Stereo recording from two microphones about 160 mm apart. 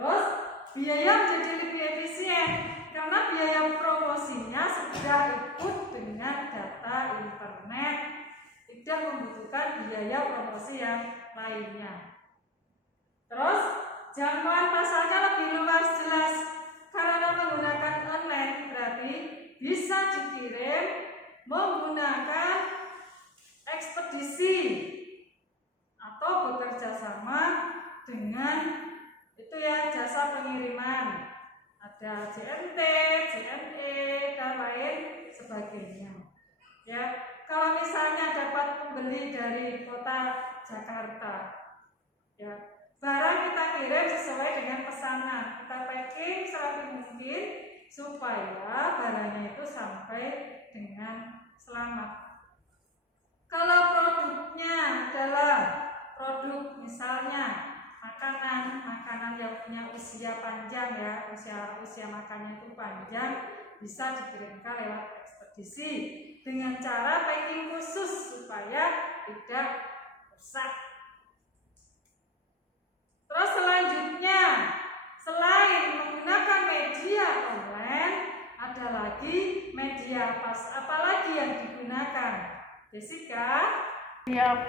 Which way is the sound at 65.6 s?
15° left (ahead or behind).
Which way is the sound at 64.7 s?
20° left (ahead or behind).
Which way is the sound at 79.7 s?
20° left (ahead or behind).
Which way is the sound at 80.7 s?
15° left (ahead or behind).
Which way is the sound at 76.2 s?
20° left (ahead or behind).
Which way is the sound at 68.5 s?
15° left (ahead or behind).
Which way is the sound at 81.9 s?
20° left (ahead or behind).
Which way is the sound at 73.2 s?
20° left (ahead or behind).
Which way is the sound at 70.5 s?
20° left (ahead or behind).